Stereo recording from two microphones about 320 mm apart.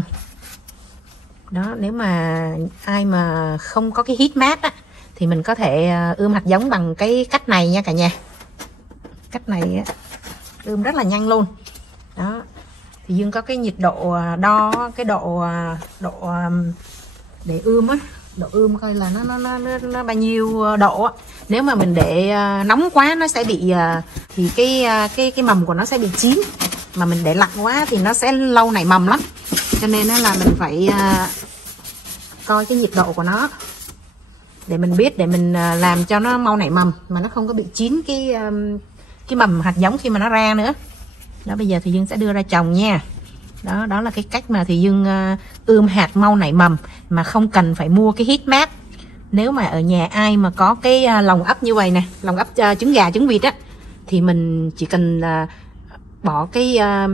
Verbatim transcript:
Đó, nếu mà ai mà không có cái heat mat á thì mình có thể ươm hạt giống bằng cái cách này nha cả nhà. Cách này á, ươm rất là nhanh luôn. Đó. Thì Dương có cái nhiệt độ đo cái độ độ để ươm á, độ ươm coi là nó nó nó nó bao nhiêu độ á. Nếu mà mình để nóng quá nó sẽ bị thì cái cái cái mầm của nó sẽ bị chín, mà mình để lạnh quá thì nó sẽ lâu nảy mầm lắm. Cho nên là mình phải coi cái nhiệt độ của nó để mình biết, để mình làm cho nó mau nảy mầm mà nó không có bị chín cái cái mầm hạt giống khi mà nó ra nữa. Đó, bây giờ thì Dương sẽ đưa ra trồng nha. Đó, đó là cái cách mà thì Dương uh, ươm hạt mau nảy mầm mà không cần phải mua cái heat mat. Nếu mà ở nhà ai mà có cái uh, lồng ấp như vậy nè, lồng ấp uh, trứng gà trứng vịt á, thì mình chỉ cần uh, bỏ cái uh,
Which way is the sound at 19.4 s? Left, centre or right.
Centre.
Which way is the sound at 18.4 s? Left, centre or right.
Right.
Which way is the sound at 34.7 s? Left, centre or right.
Centre.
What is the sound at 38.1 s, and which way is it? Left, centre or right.
A woman's voice, centre.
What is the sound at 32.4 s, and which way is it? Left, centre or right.
Speech, centre.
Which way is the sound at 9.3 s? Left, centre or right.
Centre.